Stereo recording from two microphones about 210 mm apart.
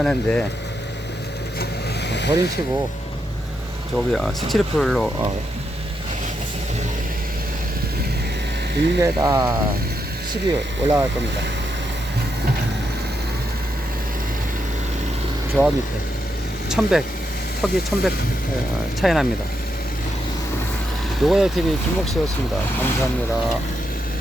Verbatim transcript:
하는데 버림치고 저기 어, 스티로폴로 어, 일 미터 십이 올라갈 겁니다. 저 밑에 천백 턱이 천백 어, 차이 납니다. 노가다티비 김목수였습니다. 감사합니다.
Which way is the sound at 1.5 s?
50° left (ahead or behind).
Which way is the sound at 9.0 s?
15° right (ahead or behind).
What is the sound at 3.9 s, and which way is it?
Speech, centre (ahead or behind).